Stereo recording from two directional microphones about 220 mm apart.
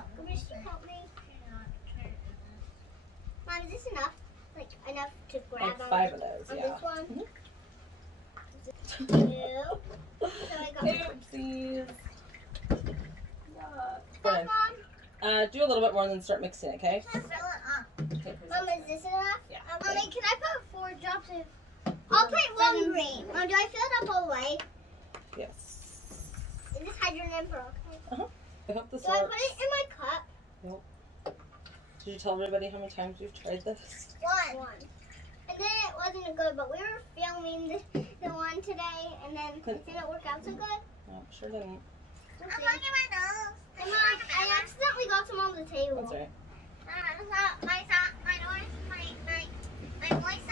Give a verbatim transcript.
Wish you help me? Mom, is this enough? Like enough to grab like on five of those, on yeah. this one? Mm-hmm. Two. So I got oopsies. Stop, Mom. Uh, do a little bit more and then start mixing it, okay? Fill it up. Okay, Mom, is this enough? Yeah. Okay. Mommy, can I put four drops of... I'll put one green. Mom, do I fill it up all the way? Yes. Is this hydrogen peroxide? Uh-huh. I hope this do works. Do I put it in my cup? Nope. Did you tell everybody how many times you've tried this? One. One. And then it wasn't good, but we were filming the, the one today, and then it didn't work out so good. No, sure didn't. I'm looking at my nose. And Mom, I accidentally got some on the table. That's right. Uh, my, my, my, my, my, my voice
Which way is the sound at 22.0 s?
5° left (ahead or behind).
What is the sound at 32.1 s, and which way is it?
Speech, 30° right (ahead or behind).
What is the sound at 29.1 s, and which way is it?
A child's voice, 10° left (ahead or behind).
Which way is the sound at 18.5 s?
10° left (ahead or behind).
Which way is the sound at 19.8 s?
Centre (ahead or behind).